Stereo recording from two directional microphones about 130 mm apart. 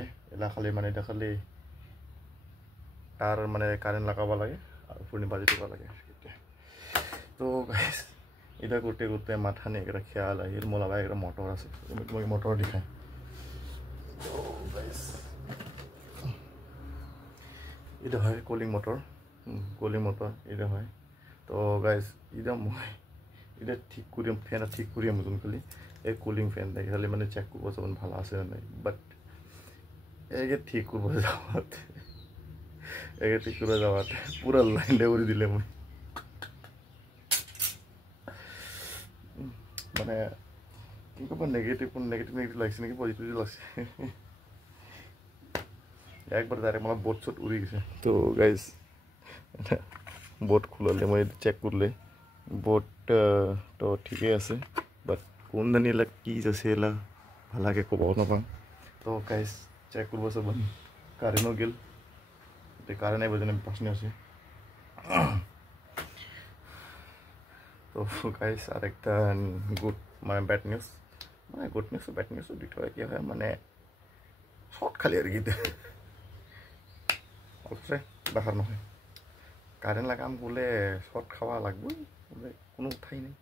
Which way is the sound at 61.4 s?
20° right (ahead or behind).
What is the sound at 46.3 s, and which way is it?
Speech, 15° right (ahead or behind).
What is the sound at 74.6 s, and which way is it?
Speech, 20° right (ahead or behind).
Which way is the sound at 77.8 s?
20° right (ahead or behind).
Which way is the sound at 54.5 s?
25° right (ahead or behind).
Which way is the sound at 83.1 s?
20° right (ahead or behind).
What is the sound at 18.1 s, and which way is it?
Speech, 25° right (ahead or behind).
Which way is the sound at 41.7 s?
20° right (ahead or behind).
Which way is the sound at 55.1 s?
10° right (ahead or behind).